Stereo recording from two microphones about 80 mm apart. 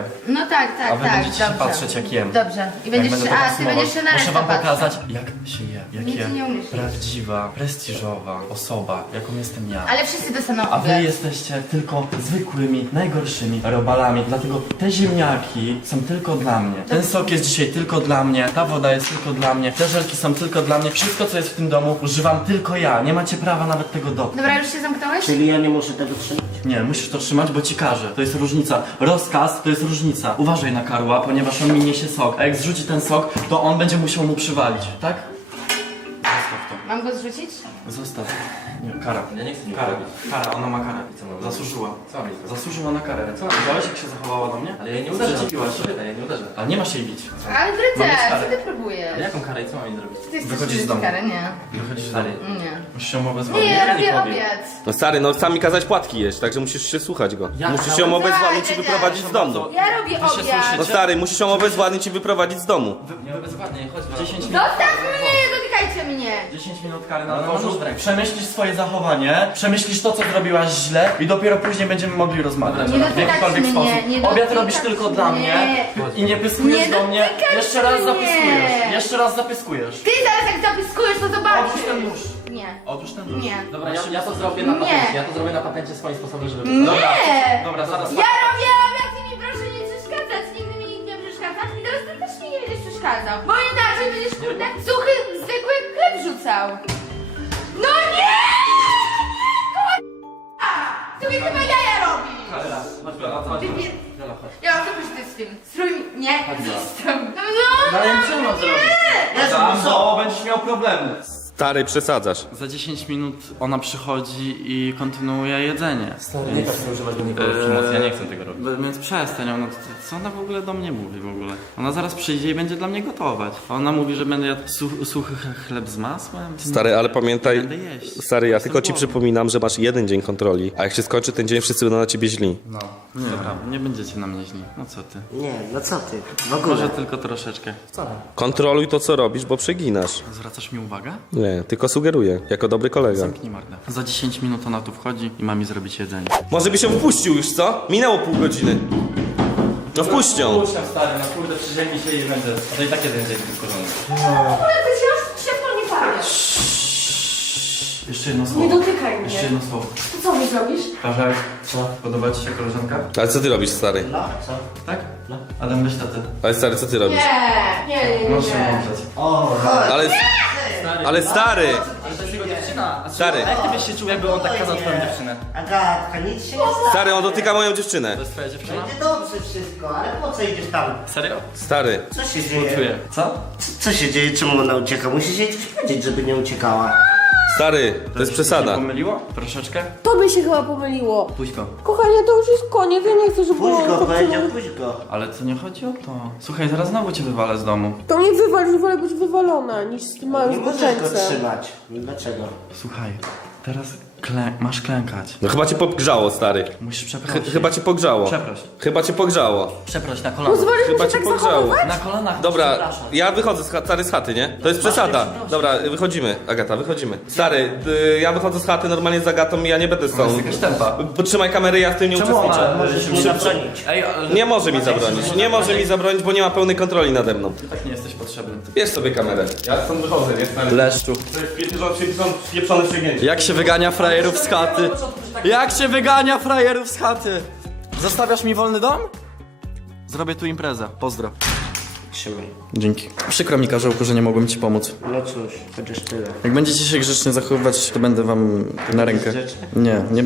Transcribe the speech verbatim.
No tak, tak, A wy tak, będziecie się dobrze. patrzeć jak jem. Dobrze. I będziesz, będę a ty będziesz się na resztę Muszę wam pokazać jak się je, jak Nic je nie umiesz. prawdziwa, prestiżowa osoba, jaką jestem ja. Ale wszyscy dostaną A wy jesteście tylko zwykłymi, najgorszymi robalami, dlatego te ziemniaki są tylko dla mnie. Ten sok jest dzisiaj tylko dla mnie, ta woda jest tylko dla mnie, te żelki są tylko dla mnie. Wszystko co jest w tym domu używam tylko ja, nie macie prawa nawet tego dotknąć. Dobra, już się zamknąłeś? Czyli ja nie muszę tego trzymać? Nie, musisz to trzymać, bo ci każę. To jest różnica. Rozkaz to jest różnica. Uważaj na Karła, ponieważ on mi niesie sok, a jak zrzuci ten sok, to on będzie musiał mu przywalić, tak? Zostaw to. Mam go zrzucić? Zostaw. Nie, kara. Ja nie chcę nie kara. Kara, ona ma karę. Zasłużyła. Co mi to? Zasłużyła na karę. Co? Widziałeś jak się zachowała do mnie? Ale ja nie uderzę. Ja nie uderzę. Ale nie masz jej bić. Ale wrócę, co ty próbujesz? Ale jaką karę i co mam jej zrobić? Ty Wychodzisz z domu. Karę, nie. Wychodzisz z domu. Nie. Musisz się umowę z wami. Nie, ja robię obiad. No stary, no sam mi kazać płatki jeść, także musisz się słuchać go. Ja musisz ją obezwładnić i wyprowadzić z domu. Ja robię obiad. No stary, musisz ją obezwładnić i wyprowadzić z domu. Nie obezwładnie, chodź. dziesięć minut. Zostaw mnie, nie dotykajcie mnie. dziesięć minut kary na dworzu. Przemyślisz swoje zachowanie, przemyślisz to co zrobiłaś źle i dopiero później będziemy mogli rozmawiać w jakikolwiek sposób. Obiad robisz tylko dla mnie i nie pyskujesz do mnie. Jeszcze raz zapyskujesz. Jeszcze raz zapyskujesz. Ty zaraz jak zapyskujesz, to zobaczysz. Odłóż ten nóż. Nie. Odłóż ten nóż. Nie. Dobra, ja, ja to zrobię na patencie. Ja to zrobię na patencie swoim sposobem, żeby... Nie. Dobra, dobra, zaraz. Ja robię obiad i mi proszę nie przeszkadzać. Nigdy mi nikt nie przeszkadza i teraz ty też mi nie będziesz przeszkadzał. Bo inaczej będziesz kurde suchy, zwykły chleb rzucał. No nie! Ty mi chyba jaja robisz! Ja mam to z tym. Strój mi... Nie, jestem. No, no ale co mam zrobić? Nie! Bo będziesz miał problemy. Stary, przesadzasz. Za dziesięć minut ona przychodzi i kontynuuje jedzenie. Stary, nie chcę używać do niego emocji, ja nie chcę tego robić. Więc przestań, ona, co ona w ogóle do mnie mówi w ogóle? Ona zaraz przyjdzie i będzie dla mnie gotować. Ona mówi, że będę jadł such, suchy chleb z masłem. Stary, ale pamiętaj, stary, ja tylko ci przypominam, że masz jeden dzień kontroli, a jak się skończy ten dzień, wszyscy będą na ciebie źli. No, nie, dobra, nie będziecie na mnie źli. No co ty? Nie, no co ty? W ogóle. Może tylko troszeczkę. Wcale. Kontroluj to, co robisz, bo przeginasz. Zwracasz mi uwagę? Nie, tylko sugeruję, jako dobry kolega. Zamknij mordę. Za dziesięć minut ona tu wchodzi i ma mi zrobić jedzenie. Może by się wpuścił już, co? Minęło pół godziny. No wpuść ją. Wpuść tam stary, na kurde przyziemnij się i będzie. A to i tak jeden dzień wykurzony. No ty się szybko nie palisz. Jeszcze jedno słowo. Nie dotykaj mnie. Jeszcze jedno słowo. To co mi zrobisz? Parzek, co? Podoba ci się koleżanka? Ale co ty robisz, stary? No, co? Tak? No. Ale myśl taty. Ale stary, co ty robisz? Nie, nie, nie, nie. Możesz się włączać. O, ale... Stary. Ale stary! Ale to jest jego dziewczyna. A stary. A jak ty byś się czuł, jakby on tak kazał twoją dziewczynę? Agatka, nic się nie stanie. Stary, on dotyka moją dziewczynę. To jest twoja dziewczyna? Będzie dobrze wszystko, ale po co idziesz tam? Serio? Stary. Co się dzieje? Co? Co się dzieje? Czemu ona ucieka? Musisz jej coś powiedzieć, żeby nie uciekała. Stary, to, to jest przesada. To pomyliło? Troszeczkę? To by się chyba pomyliło. Puść go. Kochanie, to już jest koniec, ja nie chcę, żeby było... Puść go, powiedział, puść go. Ale to nie chodzi o to. Słuchaj, zaraz znowu cię wywalę z domu. To nie wywal, że wolę być wywalona, niż z tym małym zboczeńcem. Nie możesz go trzymać. Dlaczego? Słuchaj, teraz klę masz klękać. No chyba cię pogrzało, stary. Musisz przeprosić. Ch chyba cię pogrzało. Przeproś. Chyba cię pogrzało. Przeproś na kolanach. Pozwolisz chyba cię tak pogrzało. Zachowywać? Na kolanach. Dobra, ja wychodzę z chaty, z chaty, nie? To jest przesada. Dobra, wychodzimy. Agata, wychodzimy. Stary, y, ja wychodzę z chaty normalnie z Agatą i ja nie będę z tą. Potrzymaj kamery, ja w tym nie Czemu uczestniczę. Możesz mi zabronić. Ej, nie może mi zabronić. Nie może mi zabronić, bo nie ma pełnej kontroli nade mną. Ty tak nie jesteś potrzebny. Bierz sobie kamerę. Ja stąd wychodzę, nie? Stary. Leszczu. To jest pieprzone przyjęcie. Jak się wygania frajerów z chaty? Jak się wygania frajerów z chaty? Zostawiasz mi wolny dom? Zrobię tu imprezę. Pozdro. Trzymaj. Dzięki. Przykro mi, Karzełku, że nie mogłem ci pomóc. No cóż, chociaż tyle. Jak będziecie się grzecznie zachowywać, to będę wam na rękę. Nie, nie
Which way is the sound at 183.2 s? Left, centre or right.
Centre.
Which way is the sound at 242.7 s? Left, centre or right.
Centre.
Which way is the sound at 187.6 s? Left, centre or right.
Centre.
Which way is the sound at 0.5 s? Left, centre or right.
Centre.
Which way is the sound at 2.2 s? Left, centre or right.
Centre.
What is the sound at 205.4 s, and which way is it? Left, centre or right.
A man's voice, centre.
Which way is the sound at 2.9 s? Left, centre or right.
Centre.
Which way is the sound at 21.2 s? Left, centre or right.
Centre.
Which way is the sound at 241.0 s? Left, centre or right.
Centre.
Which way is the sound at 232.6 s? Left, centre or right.
Centre.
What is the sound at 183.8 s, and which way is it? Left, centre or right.
A man's voice, centre.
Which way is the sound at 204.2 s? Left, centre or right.
Centre.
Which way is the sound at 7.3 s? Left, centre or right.
Centre.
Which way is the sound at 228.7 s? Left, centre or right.
Centre.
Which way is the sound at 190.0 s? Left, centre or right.
Left.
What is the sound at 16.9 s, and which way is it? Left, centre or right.
A man's voice, centre.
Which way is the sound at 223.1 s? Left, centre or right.
Centre.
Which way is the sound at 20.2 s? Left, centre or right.
Centre.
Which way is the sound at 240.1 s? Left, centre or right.
Centre.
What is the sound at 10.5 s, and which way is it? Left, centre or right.
A man's voice, centre.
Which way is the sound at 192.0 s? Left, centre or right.
Centre.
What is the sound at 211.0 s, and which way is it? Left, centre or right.
A man's voice, centre.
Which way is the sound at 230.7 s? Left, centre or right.
Right.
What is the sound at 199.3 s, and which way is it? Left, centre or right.
A man's voice, centre.